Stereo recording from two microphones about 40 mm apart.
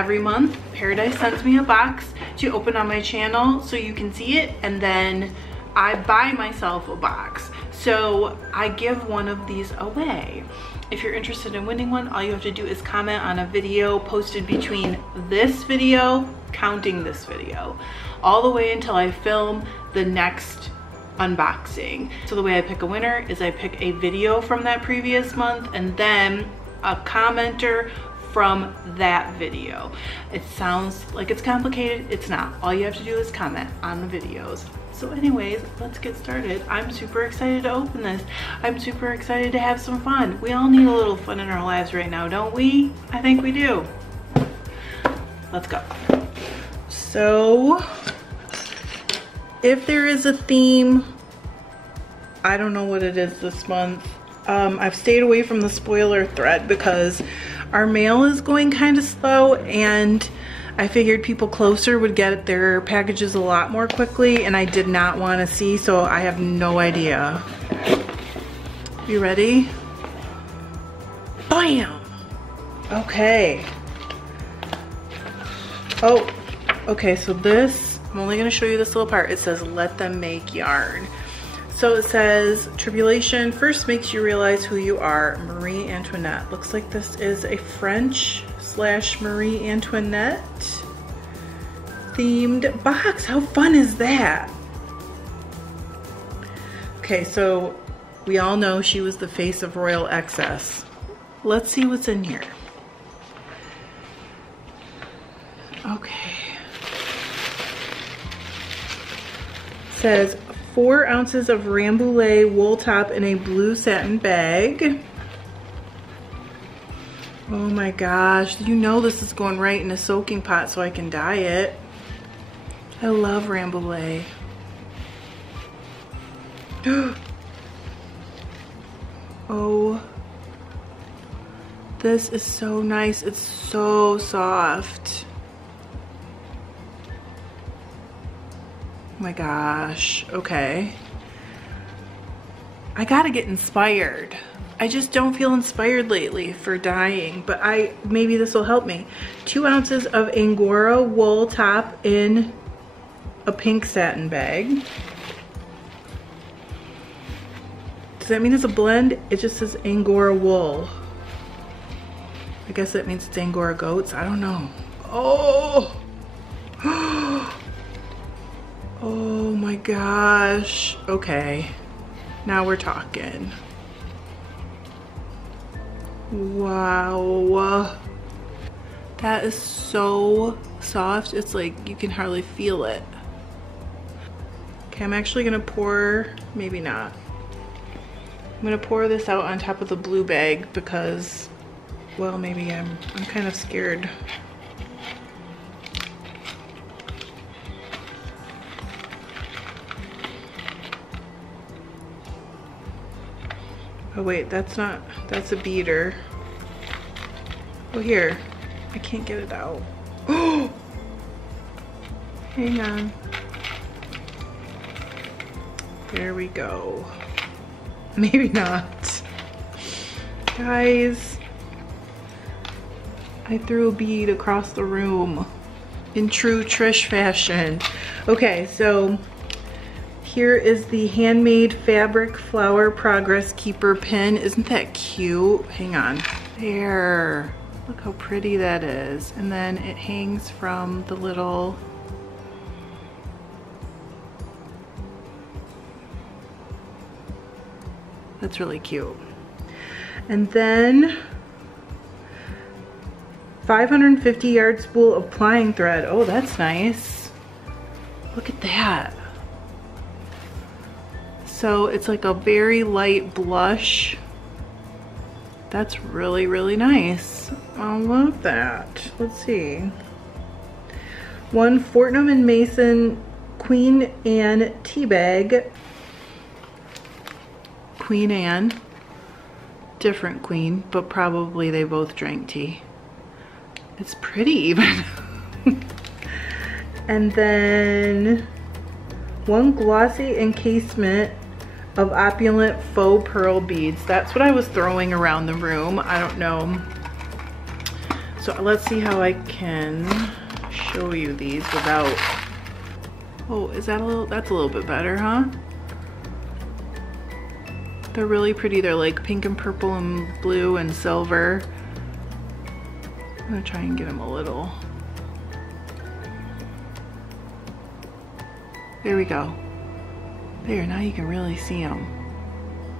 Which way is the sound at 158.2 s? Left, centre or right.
Right.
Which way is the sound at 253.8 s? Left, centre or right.
Right.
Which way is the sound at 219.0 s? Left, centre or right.
Centre.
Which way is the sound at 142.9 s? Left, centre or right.
Right.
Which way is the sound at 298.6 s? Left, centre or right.
Centre.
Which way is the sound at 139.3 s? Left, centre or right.
Right.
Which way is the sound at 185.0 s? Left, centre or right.
Centre.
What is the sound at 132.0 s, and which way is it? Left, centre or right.
Speech, right.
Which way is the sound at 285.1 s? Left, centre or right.
Centre.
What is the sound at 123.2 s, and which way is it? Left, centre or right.
Speech, centre.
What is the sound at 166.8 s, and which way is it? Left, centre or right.
Gasp, right.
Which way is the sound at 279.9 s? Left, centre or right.
Centre.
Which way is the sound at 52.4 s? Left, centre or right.
Right.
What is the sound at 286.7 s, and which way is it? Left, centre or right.
Music, right.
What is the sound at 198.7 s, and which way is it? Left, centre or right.
Music, centre.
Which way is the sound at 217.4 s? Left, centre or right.
Centre.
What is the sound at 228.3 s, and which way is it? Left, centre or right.
Speech, centre.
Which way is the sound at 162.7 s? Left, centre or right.
Right.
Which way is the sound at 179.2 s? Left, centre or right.
Centre.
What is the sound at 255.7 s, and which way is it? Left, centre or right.
Speech, centre.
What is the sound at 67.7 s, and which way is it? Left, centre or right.
Music, centre.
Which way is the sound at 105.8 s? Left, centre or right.
Right.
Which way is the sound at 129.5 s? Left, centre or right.
Right.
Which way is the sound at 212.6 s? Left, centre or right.
Centre.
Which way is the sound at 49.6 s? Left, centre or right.
Right.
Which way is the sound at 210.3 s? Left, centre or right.
Centre.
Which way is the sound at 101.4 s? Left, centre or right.
Right.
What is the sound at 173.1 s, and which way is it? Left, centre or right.
Speech, centre.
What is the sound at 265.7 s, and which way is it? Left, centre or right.
Speech, centre.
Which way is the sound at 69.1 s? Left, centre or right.
Centre.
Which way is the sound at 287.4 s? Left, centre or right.
Right.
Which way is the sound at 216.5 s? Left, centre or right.
Centre.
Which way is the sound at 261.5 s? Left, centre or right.
Centre.